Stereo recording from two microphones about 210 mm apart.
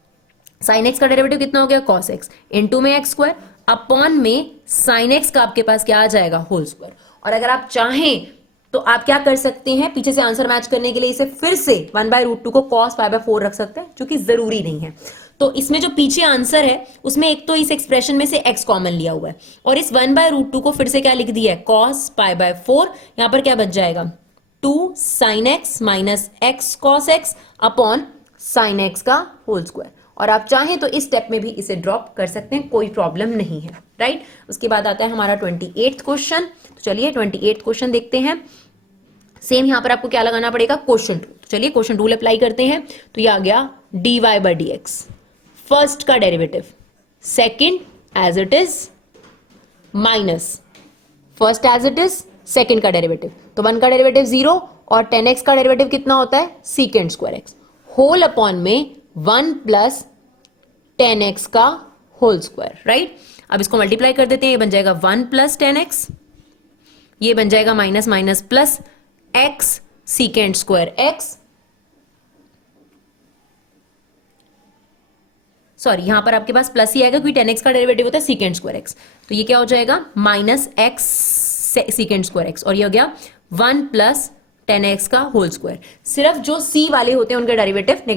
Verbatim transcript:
Sine x का derivative कितना हो गया, कॉस एक्स, इनटू में एक्स स्क्वायर अपॉन में साइन एक्स का आपके पास क्या आ जाएगा, होल स्क्वायर। और अगर आप चाहें तो आप क्या कर सकते हैं, पीछे से आंसर मैच करने के लिए इसे फिर से वन बाय रूट टू को कॉस फाइव बाय फोर रख सकते हैं, जो कि जरूरी नहीं है। तो इसमें जो पीछे आंसर है उसमें एक तो इस एक्सप्रेशन में से x कॉमन लिया हुआ है और इस वन बाय रूट टू को फिर से क्या लिख दिया है, कॉस पाई बाय फोर। यहां पर क्या बच जाएगा, to sine x minus x cos x upon sine x का होल स्क्वायर। और आप चाहें तो इस स्टेप में भी इसे ड्रॉप कर सकते हैं, कोई प्रॉब्लम नहीं है, राइट। उसके बाद आता है हमारा ट्वेंटी एट्थ क्वेश्चन। तो चलिए ट्वेंटी एट्थ क्वेश्चन देखते हैं। सेम यहां पर आपको क्या लगाना पड़ेगा, क्वेश्चन रूल। चलिए क्वेश्चन रूल अप्लाई करते हैं। तो ये आ गया D Y by D x, first का derivative, second as it is minus first as it is second का डेरिवेटिव। तो वन का डेरिवेटिव जीरो और टेन एक्स का डेरिवेटिव कितना होता है, secant square x, whole upon में वन प्लस टेन एक्स का होल स्क्वायर, राइट। अब इसको मल्टीप्लाई कर देते हैं, ये बन जाएगा वन प्लस टेन एक्स, ये बन जाएगा minus minus plus x secant square x. Sorry यहां पर आपके पास प्लस ही आएगा क्योंकि टेन एक्स का डेरिवेटिव होता है सीकेंड स्क्वायर एक्स। तो ये क्या हो जाएगा, minus x secant square x, और ये हो गया वन प्लस टेन एक्स का होल स्क्वायर। सिर्फ जो सी वाले होते हैं उनके डेरिवेटिव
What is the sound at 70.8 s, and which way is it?
A woman's voice, 25° left (ahead or behind).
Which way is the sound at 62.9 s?
50° left (ahead or behind).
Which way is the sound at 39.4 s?
5° left (ahead or behind).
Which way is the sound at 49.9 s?
25° left (ahead or behind).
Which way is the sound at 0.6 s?
50° left (ahead or behind).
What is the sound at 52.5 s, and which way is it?
A woman's voice, 20° left (ahead or behind).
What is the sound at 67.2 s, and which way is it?
A woman's voice, 50° left (ahead or behind).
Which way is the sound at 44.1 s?
30° left (ahead or behind).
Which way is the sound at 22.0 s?
30° left (ahead or behind).